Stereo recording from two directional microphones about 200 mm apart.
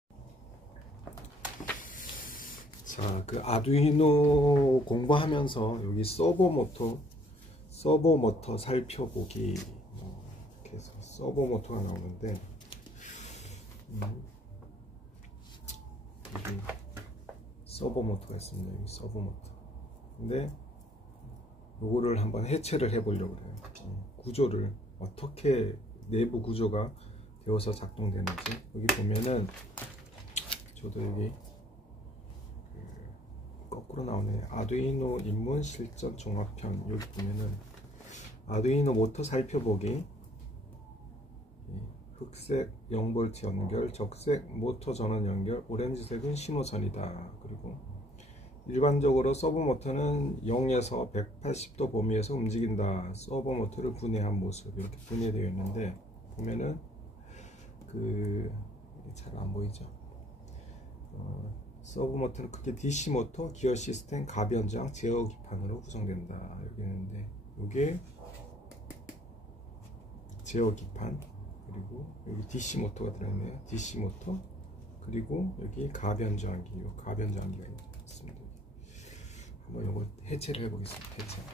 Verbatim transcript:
자, 그 아두이노 공부하면서 여기 서버 모터, 서버 모터 살펴보기 이렇게 해서 서버 모터가 나오는데, 음, 여기 서버 모터가 있습니다. 여기 서버 모터. 근데 요거를 한번 해체를 해 보려고 그래요. 구조를 어떻게 내부 구조가 되어서 작동되는지. 여기 보면은 저도 여기 거꾸로 나오네. 아두이노 입문 실전 종합편. 여기 보면은 아두이노 모터 살펴보기, 흑색 영 볼트 연결, 적색 모터 전원 연결, 오렌지색은 신호 전이다. 그리고 일반적으로 서버 모터는 영에서 백팔십 도 범위에서 움직인다. 서버 모터를 분해한 모습 이렇게 분해되어 있는데, 보면은 그 잘 안 보이죠? 어, 서버 모터는 크게 디씨 모터, 기어 시스템, 가변장, 제어 기판으로 구성된다. 여기 있는데, 이게 제어 기판, 그리고 여기 디씨 모터가 들어있네요. 디씨 모터, 그리고 여기 가변장기, 가변장기가 있습니다. 한번 이거 해체를 해보겠습니다. 해체.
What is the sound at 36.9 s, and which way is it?
Speech, 20° left (ahead or behind).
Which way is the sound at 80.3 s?
30° left (ahead or behind).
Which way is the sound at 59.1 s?
30° left (ahead or behind).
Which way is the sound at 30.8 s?
30° left (ahead or behind).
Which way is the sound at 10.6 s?
35° left (ahead or behind).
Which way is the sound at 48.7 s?
35° left (ahead or behind).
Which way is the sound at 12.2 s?
35° left (ahead or behind).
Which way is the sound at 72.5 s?
35° left (ahead or behind).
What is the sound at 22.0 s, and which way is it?
Speech, 30° left (ahead or behind).